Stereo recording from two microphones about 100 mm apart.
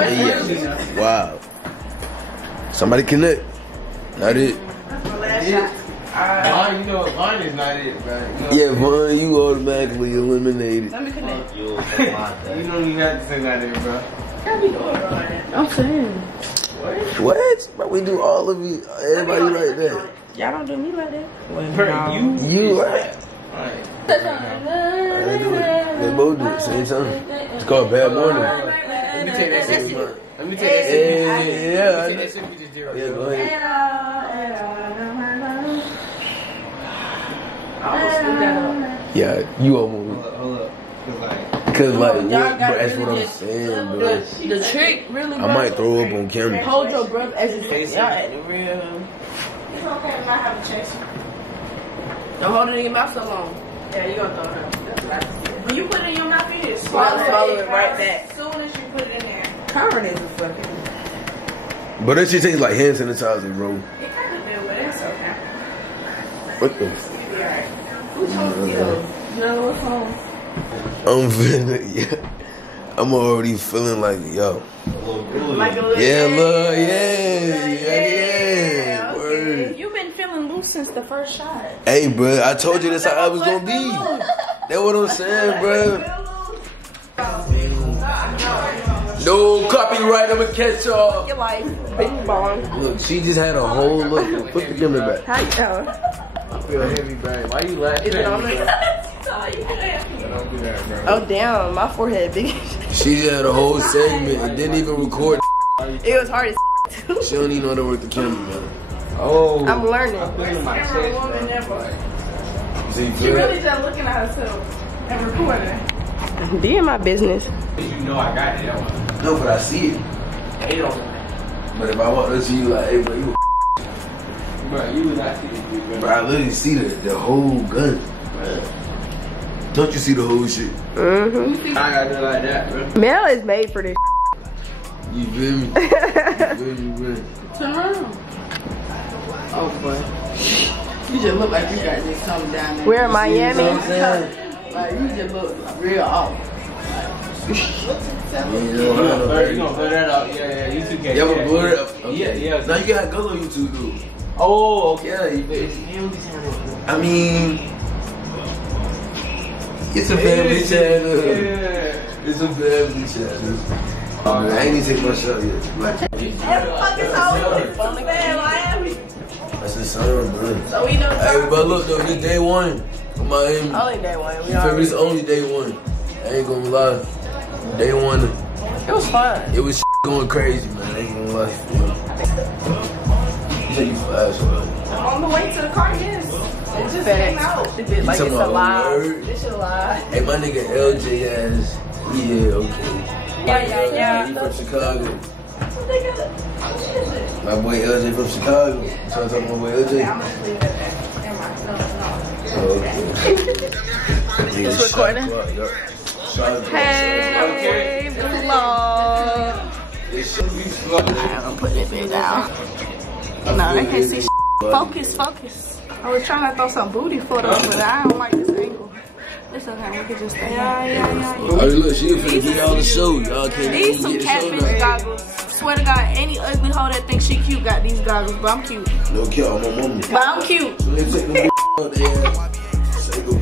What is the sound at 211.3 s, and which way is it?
Speech, 15° right (ahead or behind).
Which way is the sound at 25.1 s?
20° right (ahead or behind).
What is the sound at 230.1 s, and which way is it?
Music, 25° right (ahead or behind).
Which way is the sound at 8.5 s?
20° right (ahead or behind).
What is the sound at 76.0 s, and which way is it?
Music, 10° left (ahead or behind).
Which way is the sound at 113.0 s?
20° right (ahead or behind).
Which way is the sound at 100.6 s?
15° left (ahead or behind).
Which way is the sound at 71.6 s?
15° left (ahead or behind).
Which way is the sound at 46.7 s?
20° right (ahead or behind).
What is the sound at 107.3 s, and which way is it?
A man's voice, 15° right (ahead or behind).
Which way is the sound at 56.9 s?
20° right (ahead or behind).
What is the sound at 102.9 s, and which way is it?
A man's voice, 15° right (ahead or behind).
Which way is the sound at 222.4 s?
20° left (ahead or behind).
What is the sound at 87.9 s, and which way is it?
Music, 15° right (ahead or behind).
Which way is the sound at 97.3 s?
20° right (ahead or behind).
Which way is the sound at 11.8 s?
20° right (ahead or behind).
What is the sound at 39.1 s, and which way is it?
Speech, 15° right (ahead or behind).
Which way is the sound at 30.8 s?
20° right (ahead or behind).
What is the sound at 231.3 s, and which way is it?
Speech, 20° right (ahead or behind).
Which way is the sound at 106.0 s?
5° left (ahead or behind).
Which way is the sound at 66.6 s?
15° right (ahead or behind).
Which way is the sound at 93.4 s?
20° left (ahead or behind).